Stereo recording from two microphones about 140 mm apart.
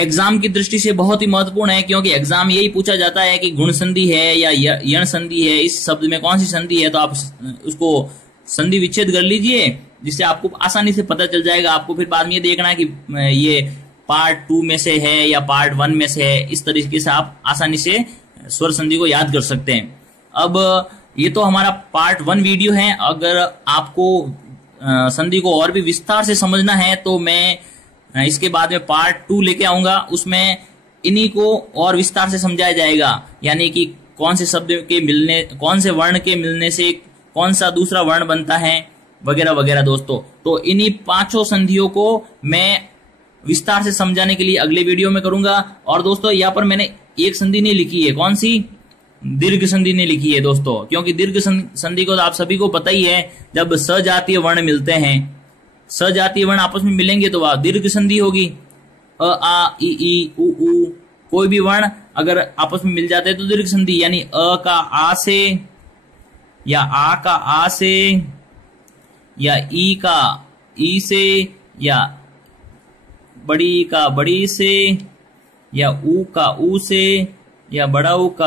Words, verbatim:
Exam की दृष्टि से बहुत ही महत्वपूर्ण है, क्योंकि एग्जाम यही पूछा जाता है कि गुण संधि है या यण संधि है, इस शब्द में कौन सी संधि है, तो आप उसको संधि विच्छेद कर लीजिए, जिससे आपको आसानी से पता चल जाएगा। आपको फिर बाद में ये देखना है कि ये पार्ट टू में से है या पार्ट वन में से है, इस तरीके से आप आसानी से स्वर संधि को याद कर सकते हैं। अब ये तो हमारा पार्ट वन वीडियो है। अगर आपको संधि को और भी विस्तार से समझना है तो मैं इसके बाद में पार्ट टू लेके आऊंगा, उसमें इन्हीं को और विस्तार से समझाया जाएगा, यानी कि कौन से शब्द के मिलने, कौन से वर्ण के मिलने से कौन सा दूसरा वर्ण बनता है, वगैरह वगैरह दोस्तों। तो इन्हीं पांचों संधियों को मैं विस्तार से समझाने के लिए अगले वीडियो में करूंगा। और दोस्तों यहाँ पर मैंने एक संधि नहीं लिखी है, कौन सी, दीर्घ संधि ने लिखी है दोस्तों, क्योंकि दीर्घ संधि को तो आप सभी को पता ही है, जब सजातीय वर्ण मिलते हैं, सजातीय वर्ण आपस में मिलेंगे तो वह दीर्घ संधि होगी। अ आ इ ई उ उ कोई भी वर्ण अगर आपस में मिल जाते हैं तो दीर्घ संधि, यानी अ का आ से या आ का आ से या ई का ई से या बड़ी का बड़ी से या ऊ का ऊ से या बड़ा ऊ का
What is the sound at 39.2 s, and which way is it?
A man's voice, 30° right (ahead or behind).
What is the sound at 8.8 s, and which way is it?
A man's voice, 40° right (ahead or behind).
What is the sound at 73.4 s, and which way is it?
A man's voice, 45° right (ahead or behind).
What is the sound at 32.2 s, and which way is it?
Speech, 35° right (ahead or behind).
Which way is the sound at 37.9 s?
25° right (ahead or behind).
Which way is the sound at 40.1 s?
45° right (ahead or behind).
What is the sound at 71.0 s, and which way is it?
Speech, 50° right (ahead or behind).